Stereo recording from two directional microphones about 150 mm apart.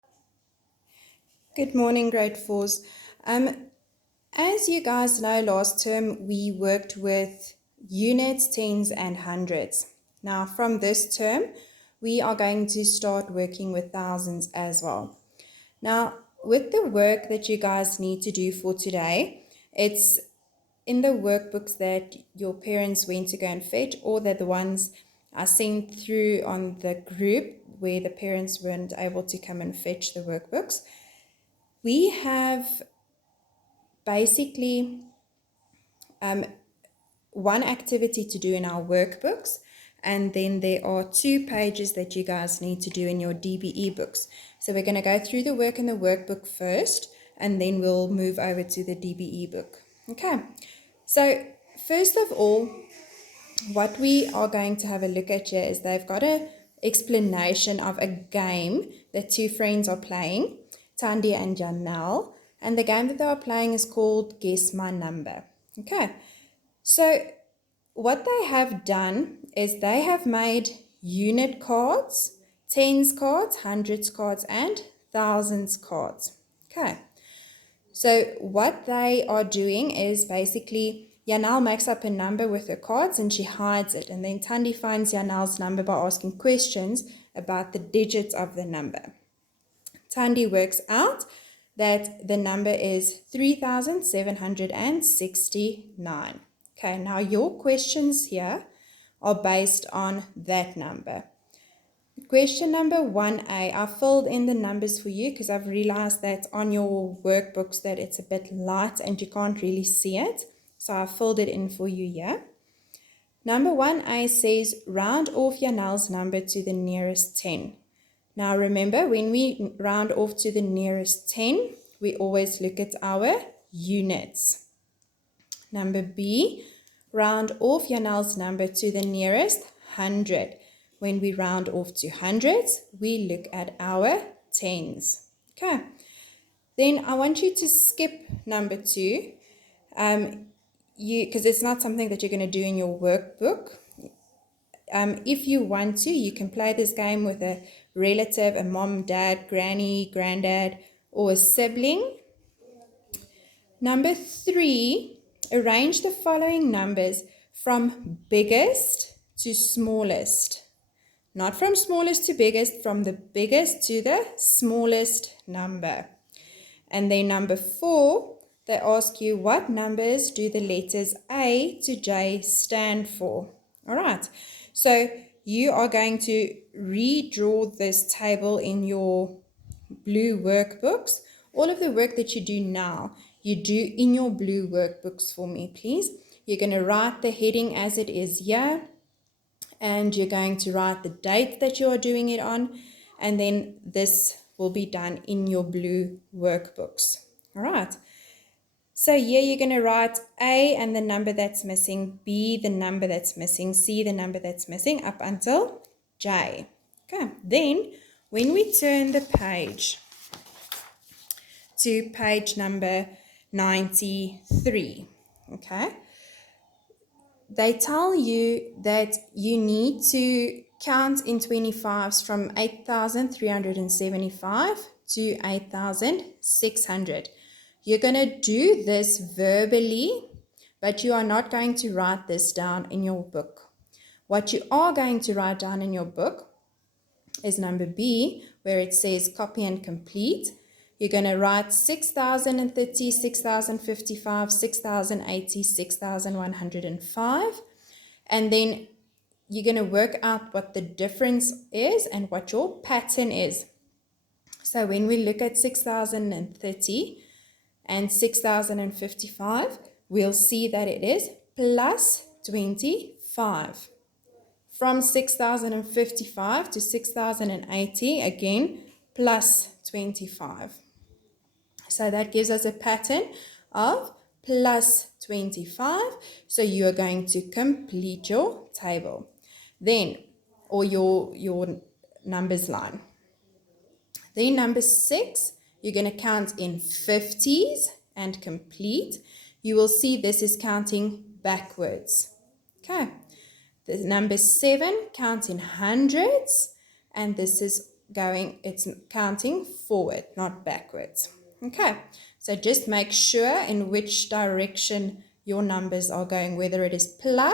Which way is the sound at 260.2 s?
35° left (ahead or behind).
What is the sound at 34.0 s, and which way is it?
A woman's voice, 35° left (ahead or behind).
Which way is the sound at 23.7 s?
35° left (ahead or behind).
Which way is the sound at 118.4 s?
30° left (ahead or behind).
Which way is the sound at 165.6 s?
35° left (ahead or behind).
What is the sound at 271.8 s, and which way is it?
A woman's voice, 30° left (ahead or behind).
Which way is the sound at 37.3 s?
30° left (ahead or behind).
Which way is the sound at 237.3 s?
30° left (ahead or behind).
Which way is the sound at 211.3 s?
60° left (ahead or behind).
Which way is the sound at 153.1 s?
30° left (ahead or behind).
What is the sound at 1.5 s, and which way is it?
Speech, 30° left (ahead or behind).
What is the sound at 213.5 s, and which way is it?
A woman's voice, 45° left (ahead or behind).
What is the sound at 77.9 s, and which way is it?
A woman's voice, 30° left (ahead or behind).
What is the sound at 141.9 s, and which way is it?
Speech, 35° left (ahead or behind).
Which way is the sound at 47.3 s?
45° left (ahead or behind).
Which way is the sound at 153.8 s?
35° left (ahead or behind).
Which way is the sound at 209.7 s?
50° left (ahead or behind).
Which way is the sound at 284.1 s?
30° left (ahead or behind).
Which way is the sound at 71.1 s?
30° left (ahead or behind).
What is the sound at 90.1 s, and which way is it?
A woman's voice, 35° left (ahead or behind).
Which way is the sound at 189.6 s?
35° left (ahead or behind).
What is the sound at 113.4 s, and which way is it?
A woman's voice, 30° left (ahead or behind).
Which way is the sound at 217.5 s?
25° left (ahead or behind).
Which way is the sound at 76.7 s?
35° left (ahead or behind).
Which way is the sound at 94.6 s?
35° left (ahead or behind).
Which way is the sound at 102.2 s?
30° left (ahead or behind).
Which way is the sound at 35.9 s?
30° left (ahead or behind).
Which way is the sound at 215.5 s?
30° left (ahead or behind).